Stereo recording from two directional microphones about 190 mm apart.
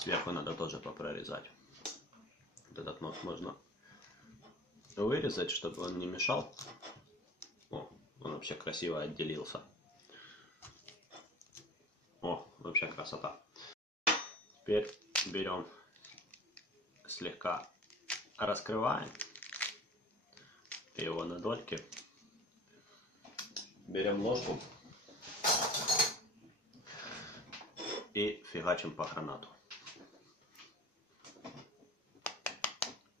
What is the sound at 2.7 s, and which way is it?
Speech, 15° left (ahead or behind).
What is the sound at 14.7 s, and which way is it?
Speech, 10° left (ahead or behind).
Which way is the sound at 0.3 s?
15° left (ahead or behind).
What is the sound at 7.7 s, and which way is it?
Speech, 20° left (ahead or behind).